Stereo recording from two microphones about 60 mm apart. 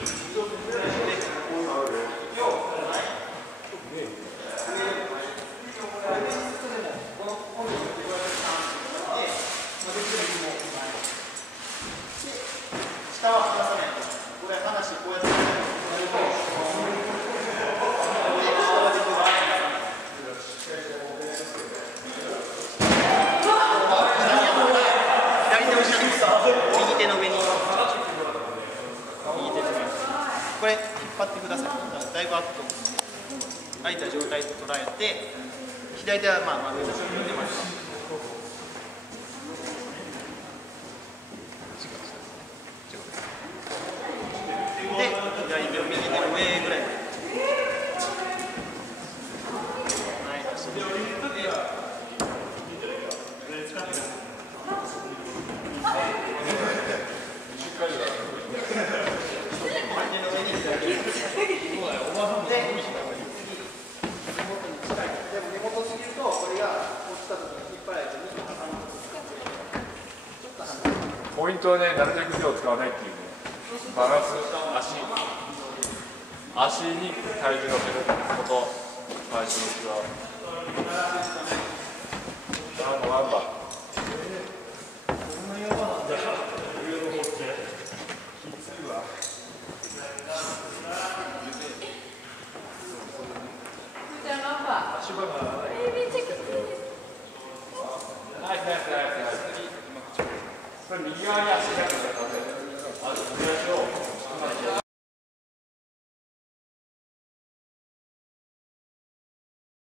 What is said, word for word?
下は離さないと、これ離してこうやってやると、下はできる。左手を下に、右手の上に、右手の上に。これ引っ張ってください。だいぶあっと空いた状態と捉えて、左手はまあまあ上に出ます。ポイントはね、なるべく手を使わないっていうね、バランス、足、足に体重を乗せること、最初のうちは。あのワンバー。こんな山なんだ。上の方ってきついわ。足場が長い。めっちゃきついです。ナイスナイスナイスナイス。これ右側に足があるので、あと右足を。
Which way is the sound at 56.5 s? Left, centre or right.
Right.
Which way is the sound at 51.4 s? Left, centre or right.
Centre.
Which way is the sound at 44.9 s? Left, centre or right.
Centre.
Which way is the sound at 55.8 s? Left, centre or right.
Right.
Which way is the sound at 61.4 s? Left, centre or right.
Centre.